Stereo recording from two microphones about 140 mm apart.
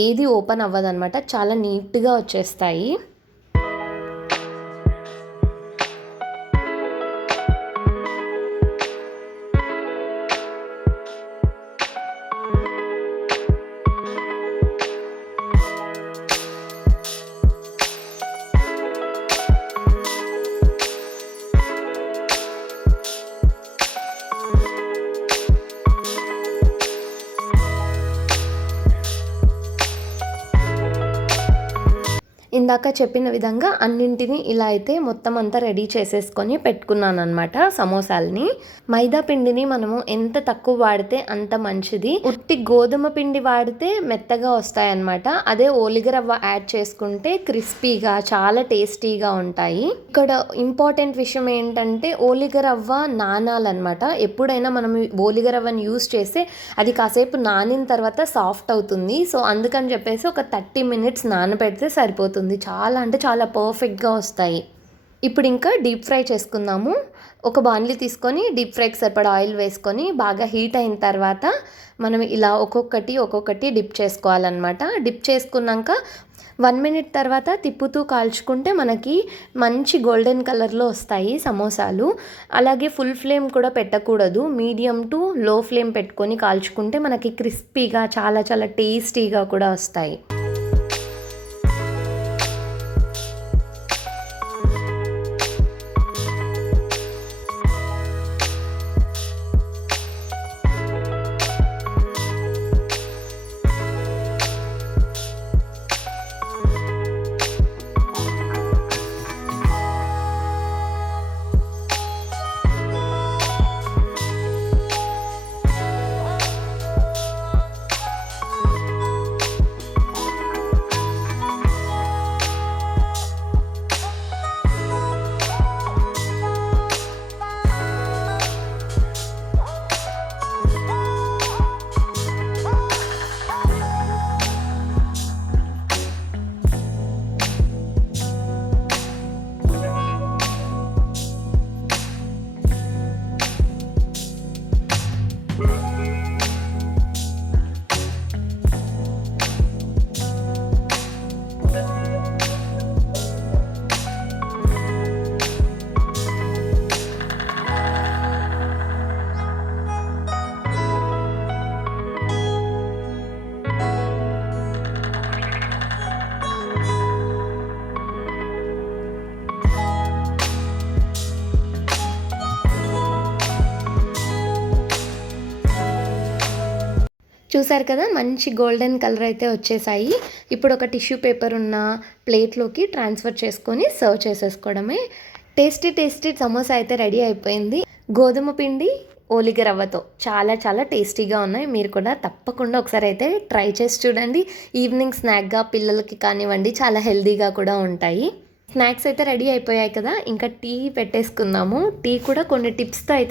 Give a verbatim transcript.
ఏది ఓపెన్ అవ్వదన్నమాట, చాలా నీట్గా వచ్చేస్తాయి. ఇందాక చెప్పిన విధంగా అన్నింటినీ ఇలా అయితే మొత్తం అంతా రెడీ చేసేసుకొని పెట్టుకున్నాను అనమాట సమోసాలని. మైదా పిండిని మనము ఎంత తక్కువ వాడితే అంత మంచిది. ఉట్టి గోధుమ పిండి వాడితే మెత్తగా వస్తాయన్నమాట. అదే ఓలిగరవ్వ యాడ్ చేసుకుంటే క్రిస్పీగా చాలా టేస్టీగా ఉంటాయి. ఇక్కడ ఇంపార్టెంట్ విషయం ఏంటంటే ఓలిగరవ్వ నానాలన్నమాట. ఎప్పుడైనా మనం ఓలిగరవ్వని యూస్ చేస్తే అది కాసేపు నానిన తర్వాత సాఫ్ట్ అవుతుంది. సో అందుకని చెప్పేసి ఒక థర్టీ మినిట్స్ నానబెడితే సరిపోతుంది. చాలా అంటే చాలా పర్ఫెక్ట్గా వస్తాయి. ఇప్పుడు ఇంకా డీప్ ఫ్రై చేసుకుందాము. ఒక బాండ్లీ తీసుకొని డీప్ ఫ్రైకి సరిపడా ఆయిల్ వేసుకొని బాగా హీట్ అయిన తర్వాత మనం ఇలా ఒక్కొక్కటి ఒక్కొక్కటి డిప్ చేసుకోవాలన్నమాట. డిప్ చేసుకున్నాక వన్ మినిట్ తర్వాత తిప్పుతూ కాల్చుకుంటే మనకి మంచి గోల్డెన్ కలర్లో వస్తాయి సమోసాలు. అలాగే ఫుల్ ఫ్లేమ్ కూడా పెట్టకూడదు, మీడియం టు లో ఫ్లేమ్ పెట్టుకొని కాల్చుకుంటే మనకి క్రిస్పీగా చాలా చాలా టేస్టీగా కూడా వస్తాయి. చూసారు కదా, మంచి గోల్డెన్ కలర్ అయితే వచ్చేసాయి. ఇప్పుడు ఒక టిష్యూ పేపర్ ఉన్న ప్లేట్లోకి ట్రాన్స్ఫర్ చేసుకొని సర్వ్ చేసేసుకోవడమే. టేస్టీ టేస్టీ సమోసా అయితే రెడీ అయిపోయింది. గోధుమ పిండి ఓలిగరవ్వతో చాలా చాలా టేస్టీగా ఉన్నాయి. మీరు కూడా తప్పకుండా ఒకసారి అయితే ట్రై చేసి చూడండి. ఈవినింగ్ స్నాక్గా పిల్లలకి కానివ్వండి, చాలా హెల్తీగా కూడా ఉంటాయి. స్నాక్స్ అయితే రెడీ అయిపోయాయి కదా, ఇంకా టీ పెట్టేసుకుందాము. టీ కూడా కొన్ని టిప్స్తో అయితే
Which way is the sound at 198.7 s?
30° right (ahead or behind).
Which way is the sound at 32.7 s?
25° right (ahead or behind).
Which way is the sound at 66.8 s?
10° right (ahead or behind).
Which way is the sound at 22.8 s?
5° left (ahead or behind).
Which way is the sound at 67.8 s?
25° right (ahead or behind).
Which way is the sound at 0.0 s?
25° right (ahead or behind).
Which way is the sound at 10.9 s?
10° right (ahead or behind).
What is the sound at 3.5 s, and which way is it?
Music, 5° left (ahead or behind).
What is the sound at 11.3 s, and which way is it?
Music, 5° left (ahead or behind).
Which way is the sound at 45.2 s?
20° right (ahead or behind).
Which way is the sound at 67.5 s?
25° right (ahead or behind).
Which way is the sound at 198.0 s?
45° right (ahead or behind).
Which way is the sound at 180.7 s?
20° right (ahead or behind).